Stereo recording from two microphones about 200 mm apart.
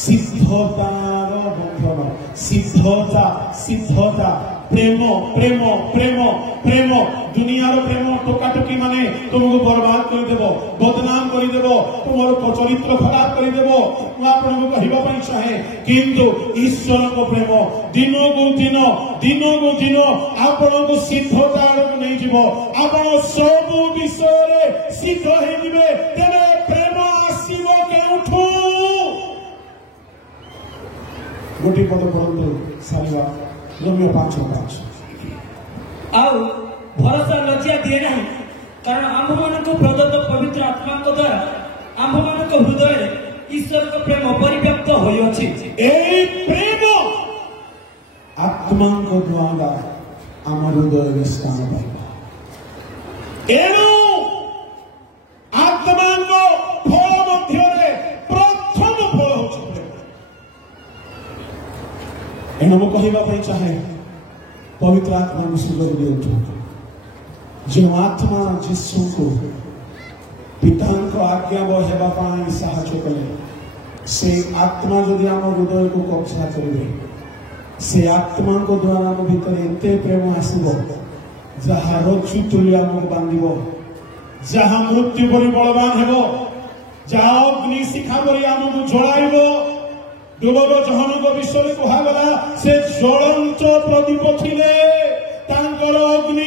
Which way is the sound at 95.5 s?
35° left (ahead or behind).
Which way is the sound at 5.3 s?
35° left (ahead or behind).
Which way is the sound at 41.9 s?
35° left (ahead or behind).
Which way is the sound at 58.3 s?
35° left (ahead or behind).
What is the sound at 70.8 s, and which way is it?
A man's voice, 35° left (ahead or behind).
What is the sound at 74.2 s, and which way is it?
A man's voice, 35° left (ahead or behind).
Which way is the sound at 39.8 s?
35° left (ahead or behind).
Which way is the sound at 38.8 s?
35° left (ahead or behind).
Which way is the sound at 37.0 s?
40° left (ahead or behind).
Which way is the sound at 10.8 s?
35° left (ahead or behind).